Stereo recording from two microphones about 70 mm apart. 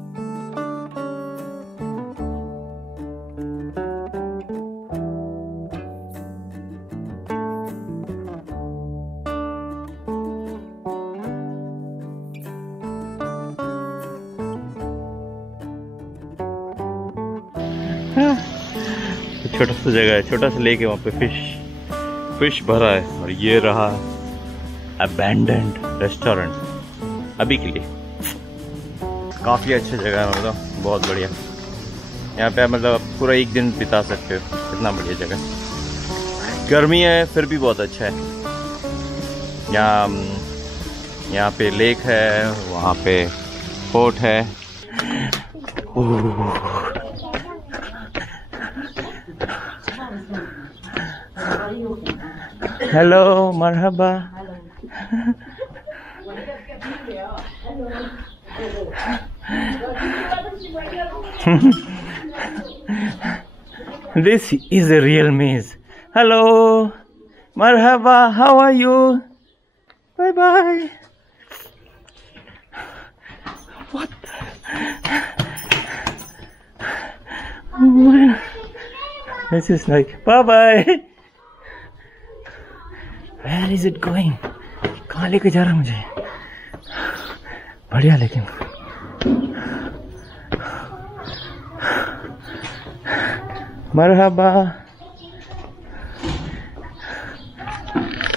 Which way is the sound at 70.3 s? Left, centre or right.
Left.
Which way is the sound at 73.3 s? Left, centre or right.
Centre.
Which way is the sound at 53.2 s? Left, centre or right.
Left.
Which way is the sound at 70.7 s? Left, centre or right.
Left.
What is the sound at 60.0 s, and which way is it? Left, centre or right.
Chuckle, left.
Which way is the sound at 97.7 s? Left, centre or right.
Centre.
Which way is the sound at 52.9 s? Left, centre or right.
Left.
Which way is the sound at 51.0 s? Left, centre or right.
Left.